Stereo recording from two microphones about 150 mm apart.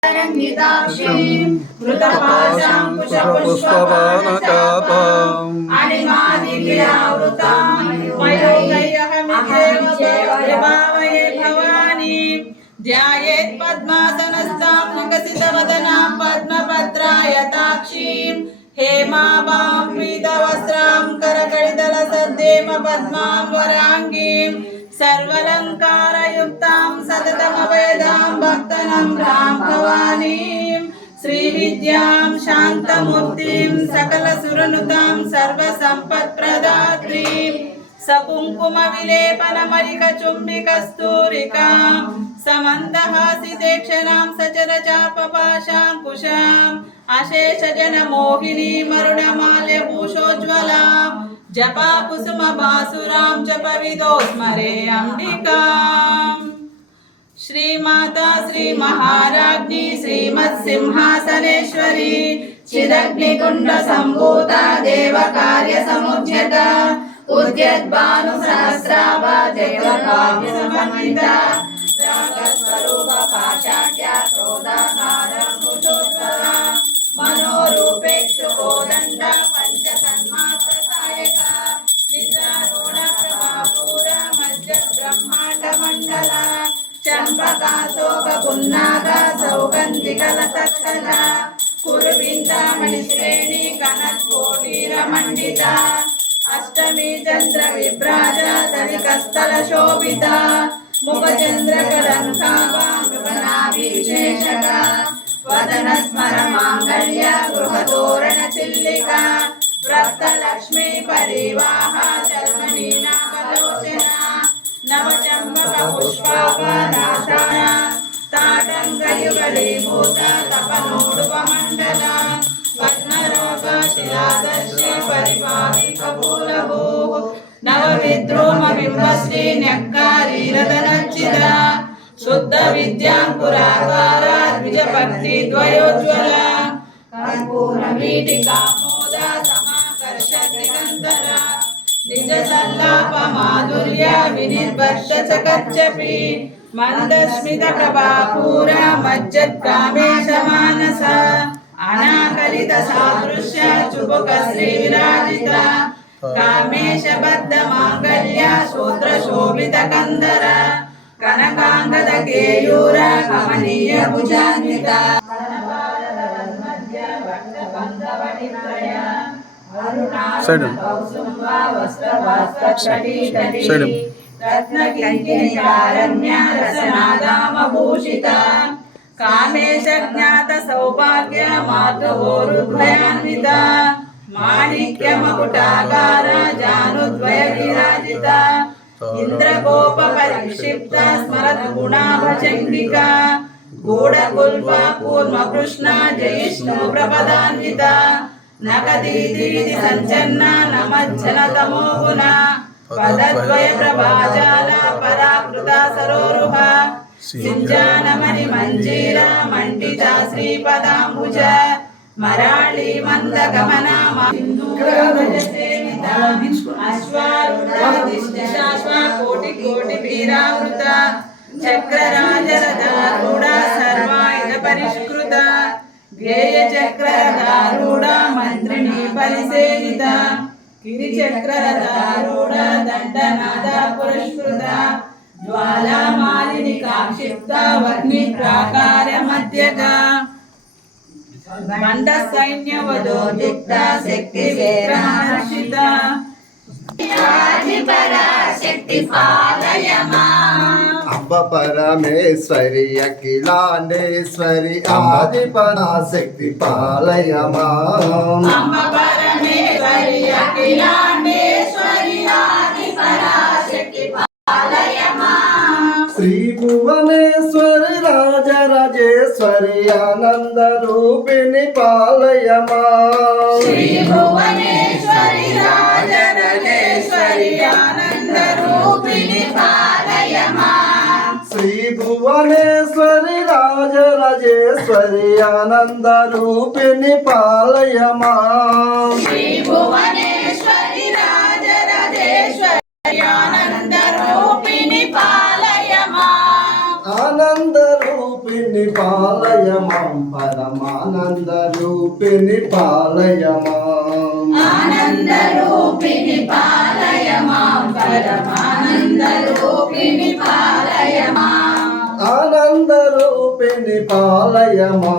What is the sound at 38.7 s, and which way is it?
A capella, 55° left (ahead or behind).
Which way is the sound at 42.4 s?
50° left (ahead or behind).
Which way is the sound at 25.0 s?
55° left (ahead or behind).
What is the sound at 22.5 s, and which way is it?
Chant, 30° left (ahead or behind).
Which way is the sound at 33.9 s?
60° left (ahead or behind).